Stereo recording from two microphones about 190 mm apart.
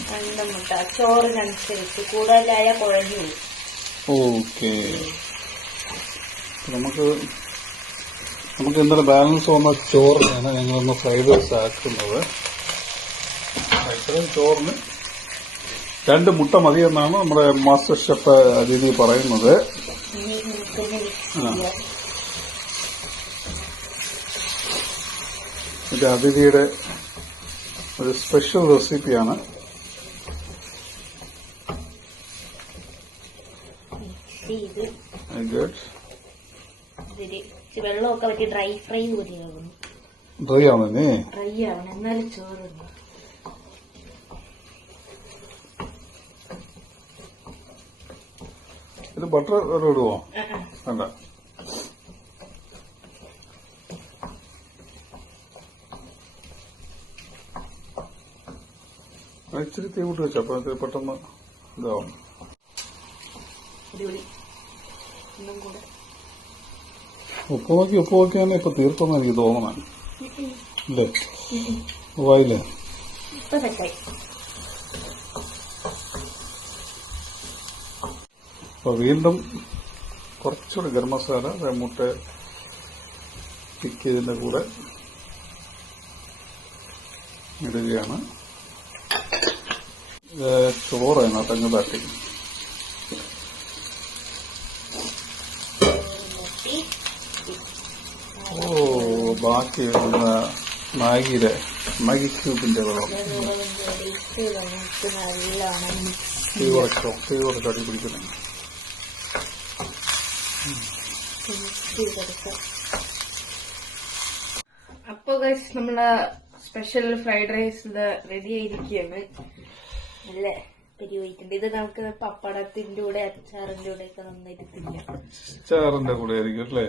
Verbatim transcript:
രണ്ട് മുട്ട ചോറിനനുസരിച്ച്, കൂടുതലായ കുഴഞ്ഞു. ഓക്കെ, നമുക്ക് നമുക്ക് എന്തായാലും ബാലൻസ് വന്ന ചോറിനാണ് ഞങ്ങളൊന്ന് ഫ്രൈഡ് റൈസ് ആക്കുന്നത്. ഇത്രയും ചോറിന് രണ്ട് മുട്ട മതിയെന്നാണ് നമ്മുടെ മാസ്റ്റർ ഷെഫ് അതിഥി പറയുന്നത്. ഇത് അതിഥിയുടെ ഒരു സ്പെഷ്യൽ റെസിപ്പിയാണ്. വെള്ളമൊക്കെ പറ്റി ഡ്രൈ ഫ്രൈ പോലെയാകും. ഡ്രൈ ആണല്ലേ? ഡ്രൈ ആണ്, എന്നാലും ചോറുണ്ട്. ഇത് ബട്ടർ ഇടുവോ? വേണ്ട. ഇച്ചിരി തീ കൂട്ടി വെച്ചു, അപ്പൊ ഇത് പെട്ടെന്ന് ഇതാവും. ഉപ്പ് നോക്കി ഉപ്പ് നോക്കിയാണ് ഇപ്പൊ തീർത്തെന്ന് എനിക്ക് തോന്നണം. അല്ലേ? വായില്ലേ? അപ്പൊ വീണ്ടും കുറച്ചുകൂടി ഗരം മസാല മുട്ട ചിക്കിയതിന്റെ കൂടെ ഇടുകയാണ്. ചോറാണ് അതങ്ങ് തട്ടി. ഓ, ബാക്കി വരുന്ന മാഗിയുടെ മാഗി ക്യൂബിന്റെ വെള്ളം തീ കുറച്ചോ തീ കുറച്ച് അടി പിടിക്കണം. അപ്പൊ ഗൈസ്, നമ്മളെ സ്പെഷ്യൽ ഫ്രൈഡ് റൈസ് ഇത് റെഡി ആയിരിക്കുകയാണ്. നല്ല പരിവായിട്ടുണ്ട്. ഇത് നമുക്ക് പപ്പടത്തിന്റെ കൂടെ അച്ചാറിന്റെ കൂടെ ഒക്കെ നന്നായിട്ട് തിന്നാം. അച്ചാറിന്റെ കൂടെ ആയിരിക്കും അല്ലേ?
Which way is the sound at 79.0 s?
10° right (ahead or behind).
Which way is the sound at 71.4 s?
35° left (ahead or behind).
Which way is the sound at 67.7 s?
25° left (ahead or behind).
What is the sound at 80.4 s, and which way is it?
Speech, 15° left (ahead or behind).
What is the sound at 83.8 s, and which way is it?
Speech, 15° left (ahead or behind).